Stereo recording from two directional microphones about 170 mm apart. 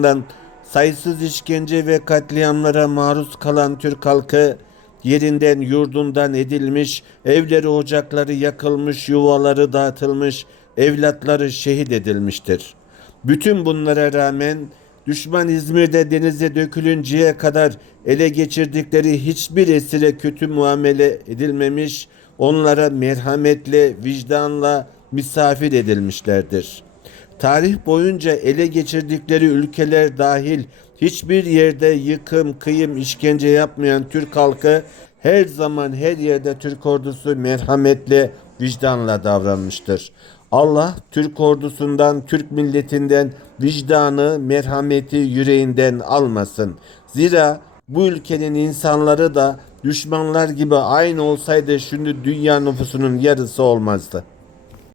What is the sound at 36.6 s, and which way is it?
A man's voice, 25° left (ahead or behind).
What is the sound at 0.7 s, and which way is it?
Speech, 45° left (ahead or behind).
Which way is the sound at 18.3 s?
45° left (ahead or behind).